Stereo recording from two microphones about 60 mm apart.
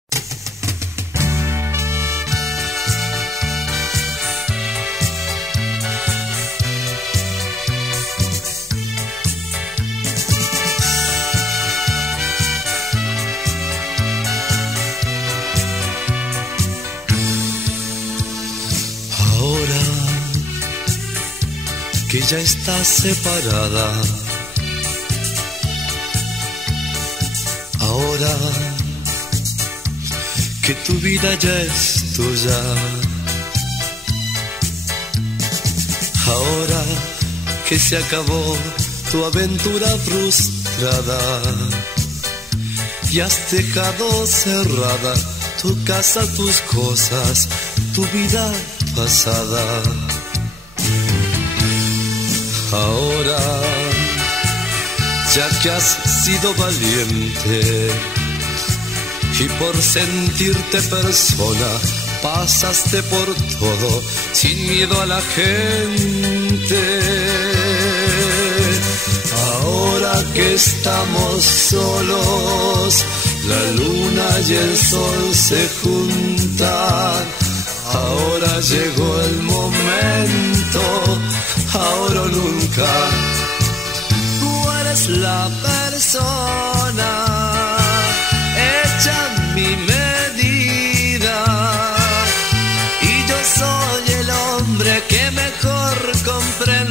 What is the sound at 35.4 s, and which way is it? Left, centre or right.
Music, right.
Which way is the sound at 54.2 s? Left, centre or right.
Centre.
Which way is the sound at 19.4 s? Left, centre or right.
Right.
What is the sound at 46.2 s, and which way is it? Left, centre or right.
Music, right.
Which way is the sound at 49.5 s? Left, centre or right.
Right.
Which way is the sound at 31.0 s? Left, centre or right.
Right.